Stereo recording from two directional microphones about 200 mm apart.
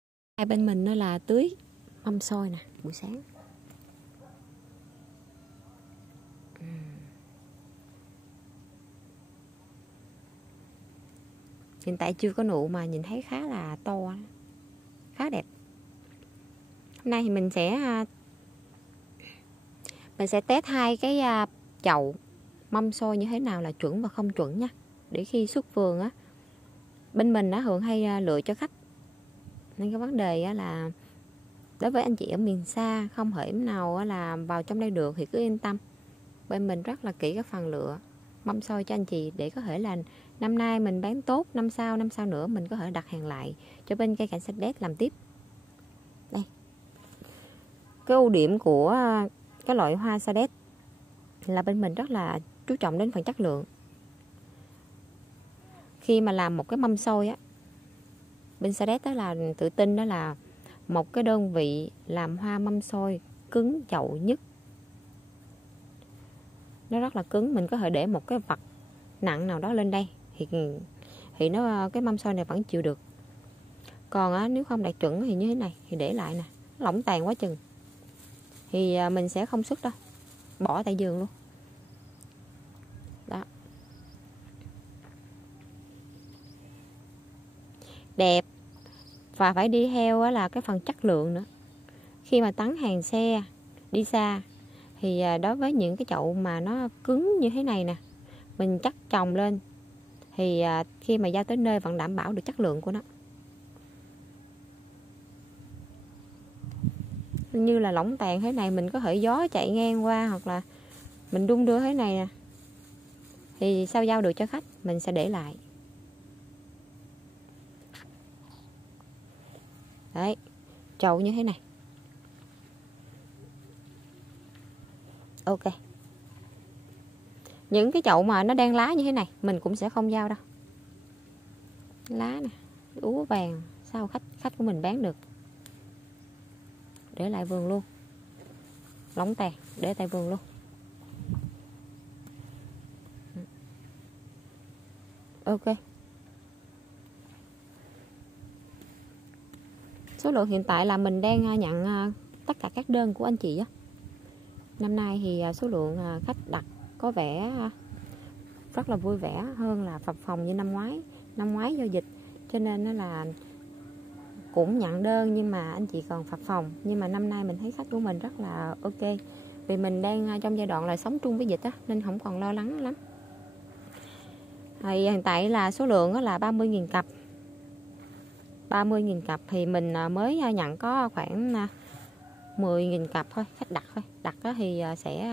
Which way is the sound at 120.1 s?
5° right (ahead or behind).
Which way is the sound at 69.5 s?
5° left (ahead or behind).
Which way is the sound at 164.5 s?
15° right (ahead or behind).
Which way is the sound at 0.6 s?
35° right (ahead or behind).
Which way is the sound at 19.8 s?
Centre (ahead or behind).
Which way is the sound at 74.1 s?
Centre (ahead or behind).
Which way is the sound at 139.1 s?
5° left (ahead or behind).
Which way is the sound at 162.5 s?
15° right (ahead or behind).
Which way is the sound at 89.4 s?
5° left (ahead or behind).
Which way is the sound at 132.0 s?
Centre (ahead or behind).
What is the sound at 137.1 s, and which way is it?
Speech, 5° left (ahead or behind).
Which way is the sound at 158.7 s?
10° right (ahead or behind).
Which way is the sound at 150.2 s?
15° right (ahead or behind).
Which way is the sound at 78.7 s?
5° right (ahead or behind).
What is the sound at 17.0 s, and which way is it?
A woman's voice, 5° right (ahead or behind).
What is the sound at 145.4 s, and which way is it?
Speech, 15° right (ahead or behind).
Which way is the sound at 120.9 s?
25° right (ahead or behind).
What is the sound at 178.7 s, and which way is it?
A woman's voice, 10° right (ahead or behind).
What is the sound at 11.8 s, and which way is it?
A woman's voice, centre (ahead or behind).